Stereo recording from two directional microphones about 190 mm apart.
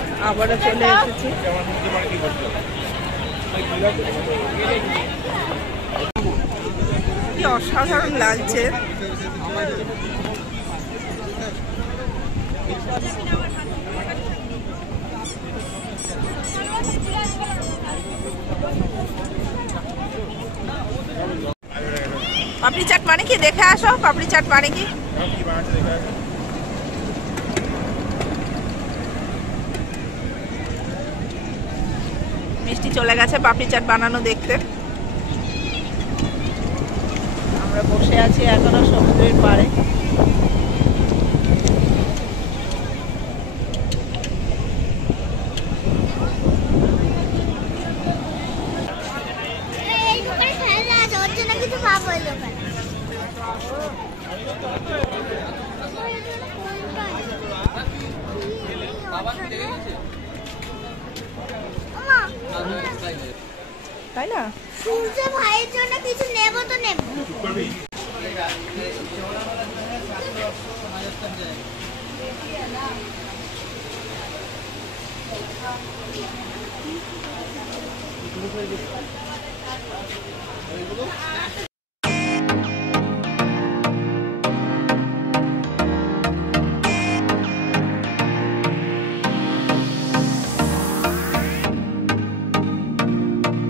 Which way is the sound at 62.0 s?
10° right (ahead or behind).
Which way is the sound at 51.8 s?
5° right (ahead or behind).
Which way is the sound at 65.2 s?
20° right (ahead or behind).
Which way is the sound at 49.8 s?
45° right (ahead or behind).